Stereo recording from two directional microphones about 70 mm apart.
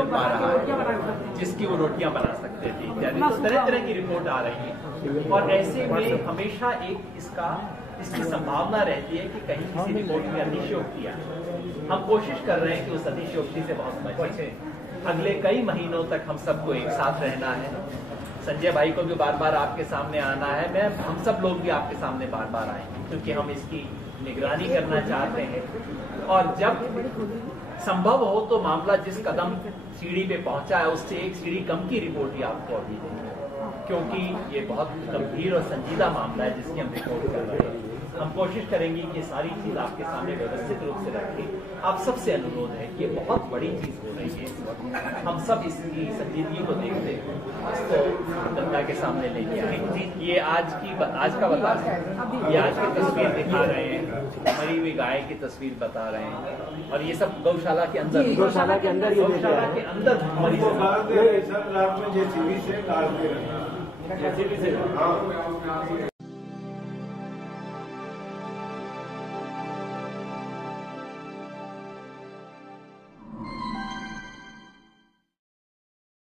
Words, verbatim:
पा रहा है जिसकी वो रोटियां बना सकते थे इत्यादि। तो तरह तरह की रिपोर्ट आ रही है और ऐसे में हमेशा एक इसका इसकी संभावना रहती है कि कहीं किसी रिपोर्ट में अतिशयोक्ति आए। हम कोशिश कर रहे हैं कि उस अतिशयोक्ति से बहुत बचें। अगले कई महीनों तक हम सबको एक साथ रहना है। संजय भाई को भी बार बार आपके सामने आना है, मैं हम सब लोग भी आपके सामने बार बार आएंगे क्योंकि हम इसकी निगरानी करना चाहते हैं और जब संभव हो तो मामला जिस कदम सीढ़ी पे पहुंचा है उससे एक सीढ़ी कम की रिपोर्ट ही आपको अभी देंगे क्योंकि ये बहुत गंभीर और संजीदा मामला है जिसकी हम रिपोर्ट कर रहे हैं। हम कोशिश करेंगे कि सारी चीज आपके सामने व्यवस्थित रूप से रखें। आप सबसे अनुरोध है कि बहुत बड़ी चीज हो रही है इस वक्त, हम सब इसकी संजीदगी को देखते हैं, इसको जनता के सामने लेके आए। ये आज की आज का बता रहे हैं, ये आज की तस्वीर दिखा रहे हैं, मरी हुई गाय की तस्वीर बता रहे हैं और ये सब गौशाला के अंदर गौशाला के अंदर गौशाला के अंदर मरी से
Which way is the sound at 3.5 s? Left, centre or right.
Centre.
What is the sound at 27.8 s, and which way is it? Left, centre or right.
A man's voice, centre.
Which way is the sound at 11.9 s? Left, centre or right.
Centre.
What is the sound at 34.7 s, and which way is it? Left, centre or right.
A man's voice, right.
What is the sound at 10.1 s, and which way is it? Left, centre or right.
A man's voice, right.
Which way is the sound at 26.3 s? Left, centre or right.
Centre.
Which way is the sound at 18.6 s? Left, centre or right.
Centre.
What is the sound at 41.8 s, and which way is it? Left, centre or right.
A man's voice, centre.